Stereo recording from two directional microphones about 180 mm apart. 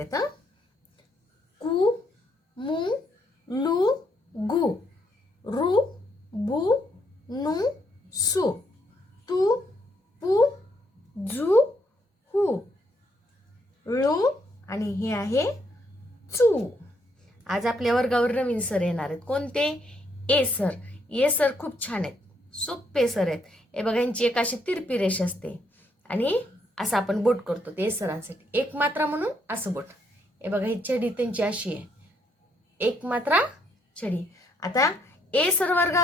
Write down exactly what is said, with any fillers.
कु मु लु गु रु बु नु सु तु पु जु हु ळु आणि हे आहे चू. आज आपल्या वर्गावर नवीन सर येणार आहेत. कोणते? ए सर. ए सर खूप छान आहेत, सोपे सर आहेत. हे बघा, यांची एक अशी तिरपी रेष असते आणि असं आपण बोट करतो ते सरांसाठी. एक मात्रा म्हणून असं बोट. हे बघा, ही छडी त्यांची अशी आहे, एक मात्रा छडी. आता ए सर वर्गावर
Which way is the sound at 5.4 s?
25° left (ahead or behind).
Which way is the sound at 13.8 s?
20° left (ahead or behind).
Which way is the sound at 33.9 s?
5° left (ahead or behind).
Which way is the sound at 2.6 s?
25° left (ahead or behind).